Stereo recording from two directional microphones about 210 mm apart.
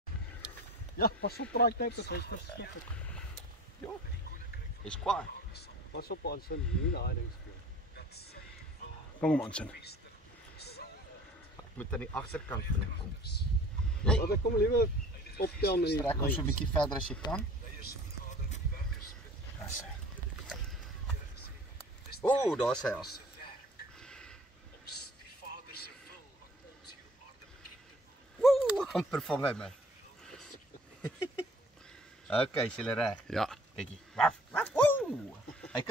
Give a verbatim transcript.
Ja, pas op draai types, hy is verskriklik. Ja, hy is kwaad. Pas op Ansin, nie daai ding speel. Kom om Ansin. Ek moet aan die agterkant van hom kom. Wat ek kom liewe optel met die... Strek ons so 'n bietjie verder as jy kan. O, oh, daar is hy as. Woe, amper vang hy my. Ok, is julle reg? Ja. Kykie. Waf, waf, woe.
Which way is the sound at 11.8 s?
5° left (ahead or behind).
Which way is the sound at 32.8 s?
Centre (ahead or behind).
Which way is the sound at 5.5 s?
50° left (ahead or behind).